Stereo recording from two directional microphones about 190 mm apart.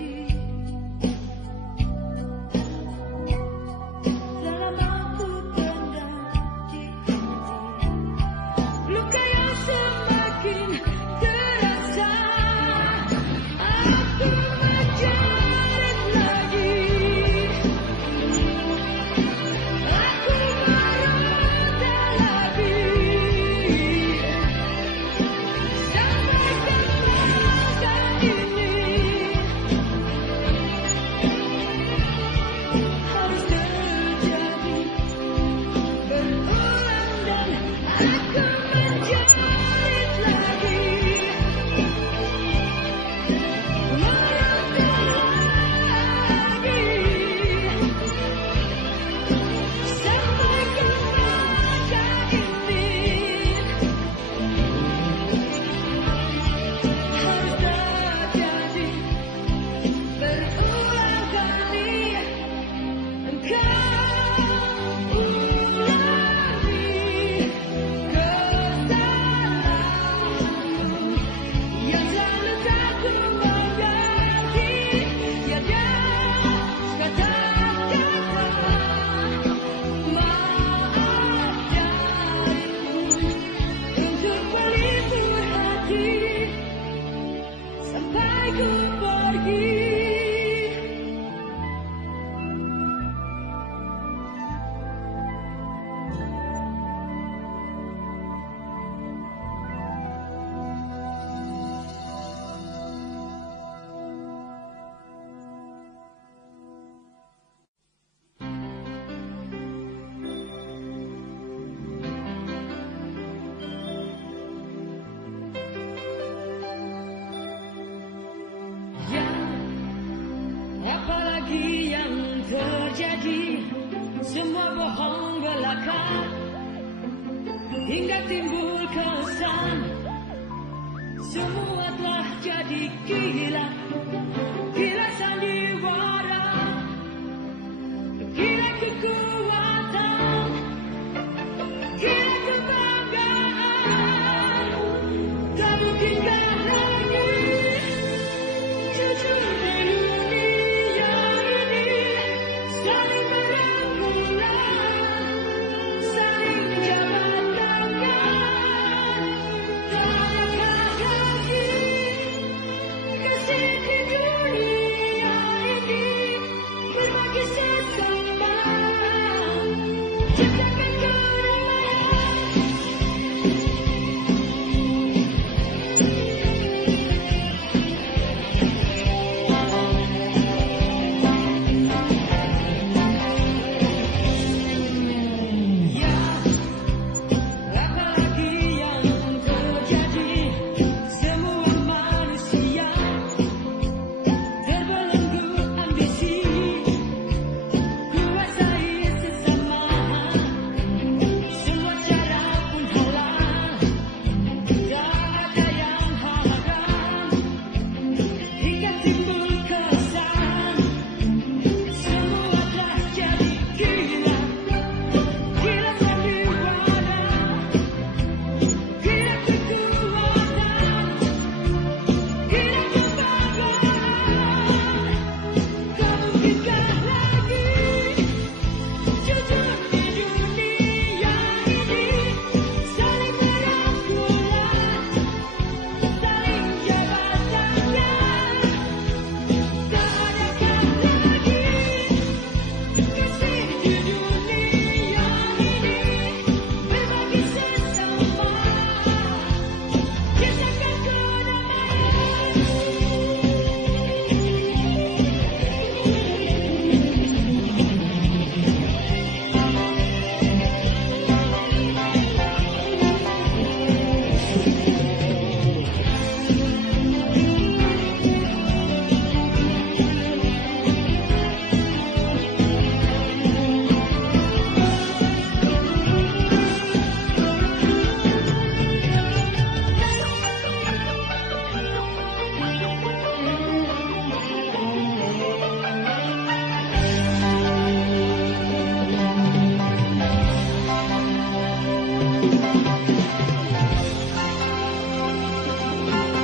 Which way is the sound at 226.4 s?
40° left (ahead or behind).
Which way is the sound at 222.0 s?
40° left (ahead or behind).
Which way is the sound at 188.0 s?
45° left (ahead or behind).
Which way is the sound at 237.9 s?
40° left (ahead or behind).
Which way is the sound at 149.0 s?
45° left (ahead or behind).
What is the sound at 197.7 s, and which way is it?
Music, 40° left (ahead or behind).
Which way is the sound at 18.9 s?
45° left (ahead or behind).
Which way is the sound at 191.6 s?
40° left (ahead or behind).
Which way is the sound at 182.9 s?
45° left (ahead or behind).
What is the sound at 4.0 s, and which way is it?
Music, 45° left (ahead or behind).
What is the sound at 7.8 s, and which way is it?
Music, 45° left (ahead or behind).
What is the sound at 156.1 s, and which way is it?
Music, 45° left (ahead or behind).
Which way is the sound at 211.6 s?
40° left (ahead or behind).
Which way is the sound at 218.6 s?
40° left (ahead or behind).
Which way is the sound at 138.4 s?
45° left (ahead or behind).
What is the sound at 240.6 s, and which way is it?
Music, 40° left (ahead or behind).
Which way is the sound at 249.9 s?
40° left (ahead or behind).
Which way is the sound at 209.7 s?
45° left (ahead or behind).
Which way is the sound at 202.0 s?
45° left (ahead or behind).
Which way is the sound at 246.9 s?
40° left (ahead or behind).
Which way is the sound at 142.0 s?
45° left (ahead or behind).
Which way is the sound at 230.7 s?
40° left (ahead or behind).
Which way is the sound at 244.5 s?
40° left (ahead or behind).